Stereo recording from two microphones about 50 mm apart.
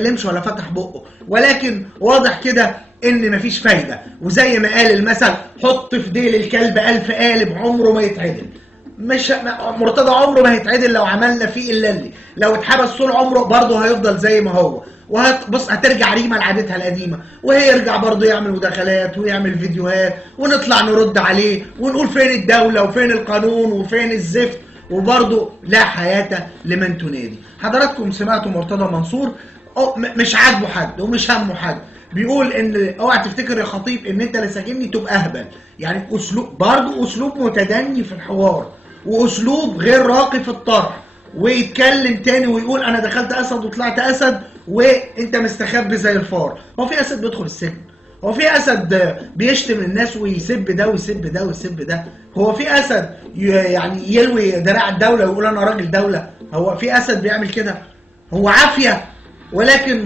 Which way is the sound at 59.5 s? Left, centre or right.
Right.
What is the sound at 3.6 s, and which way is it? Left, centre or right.
A man's voice, centre.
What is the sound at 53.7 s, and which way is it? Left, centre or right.
Speech, centre.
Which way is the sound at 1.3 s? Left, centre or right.
Centre.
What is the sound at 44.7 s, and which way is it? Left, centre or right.
Speech, left.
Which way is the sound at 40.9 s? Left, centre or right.
Centre.